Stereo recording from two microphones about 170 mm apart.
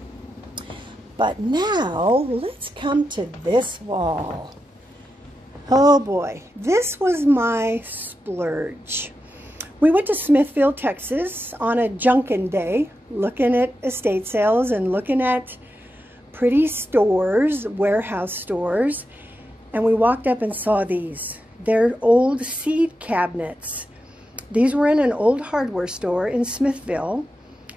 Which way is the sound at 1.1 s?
25° right (ahead or behind).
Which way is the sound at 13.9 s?
15° right (ahead or behind).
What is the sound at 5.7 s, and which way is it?
Speech, 20° right (ahead or behind).